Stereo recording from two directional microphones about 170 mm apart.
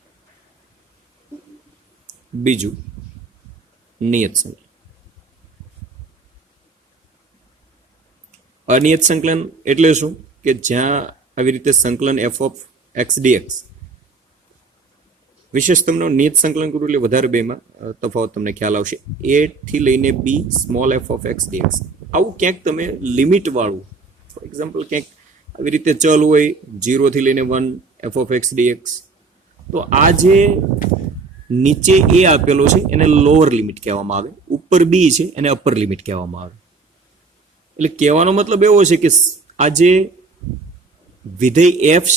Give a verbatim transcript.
बीजू नियत संकलन। अनियत संकलन एटले शुं के ज्यां આવી રીતે સંકલન એફ ઓફ એક્સ ડીએક્સ વિશેષ તમને નિયત સંકલન કરું એટલે વધારે બેમાં તફાવત તમને ખ્યાલ આવશે। એ થી લઈને બી small F of x dx આવું ક્યાંક તમે લિમિટ વાળું ફોર એક્ઝામ્પલ ક્યાંક આવી રીતે ચલ હોય ઝીરો થી લઈને one F of x dx તો આ જે નીચે એ આપેલો છે એને લોઅર લિમિટ કહેવામાં આવે, ઉપર બી છે એને અપર લિમિટ કહેવામાં આવે। એટલે કહેવાનો મતલબ એવો છે કે આ જે વિધેય એફ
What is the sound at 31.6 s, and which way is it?
Speech, 45° right (ahead or behind).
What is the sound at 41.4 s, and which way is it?
Speech, 45° right (ahead or behind).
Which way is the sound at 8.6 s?
45° right (ahead or behind).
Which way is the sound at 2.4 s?
45° right (ahead or behind).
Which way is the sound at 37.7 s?
45° right (ahead or behind).